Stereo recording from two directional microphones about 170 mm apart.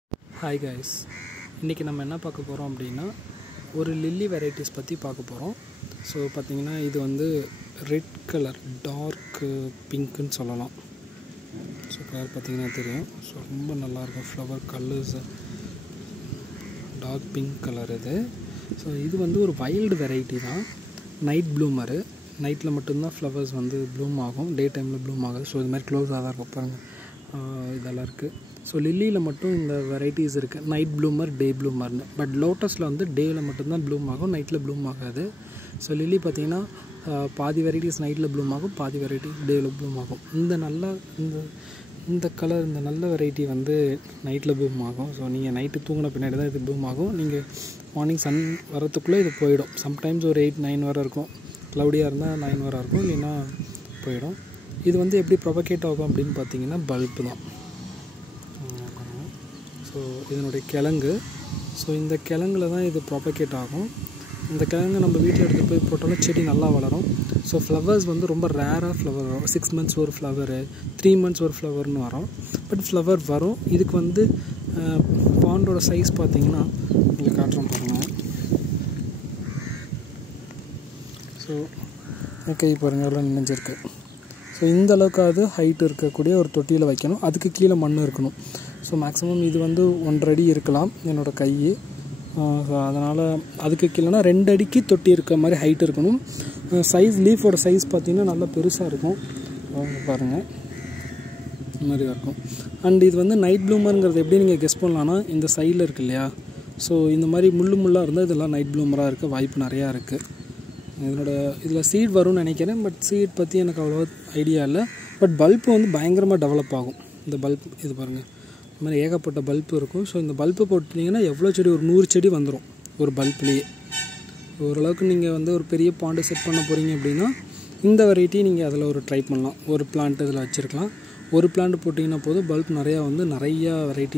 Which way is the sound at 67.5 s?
5° right (ahead or behind).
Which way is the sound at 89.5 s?
10° left (ahead or behind).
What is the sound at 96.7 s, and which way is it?
Speech, 10° right (ahead or behind).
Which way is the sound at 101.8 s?
5° left (ahead or behind).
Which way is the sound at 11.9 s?
5° left (ahead or behind).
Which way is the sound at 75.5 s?
5° right (ahead or behind).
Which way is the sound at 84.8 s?
15° left (ahead or behind).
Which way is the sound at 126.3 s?
10° left (ahead or behind).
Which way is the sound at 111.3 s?
Centre (ahead or behind).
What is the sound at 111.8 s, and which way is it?
Speech, 5° right (ahead or behind).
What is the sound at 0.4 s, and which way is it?
Speech, centre (ahead or behind).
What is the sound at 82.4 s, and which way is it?
Speech, 15° left (ahead or behind).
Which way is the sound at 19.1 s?
10° right (ahead or behind).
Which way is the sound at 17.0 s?
5° left (ahead or behind).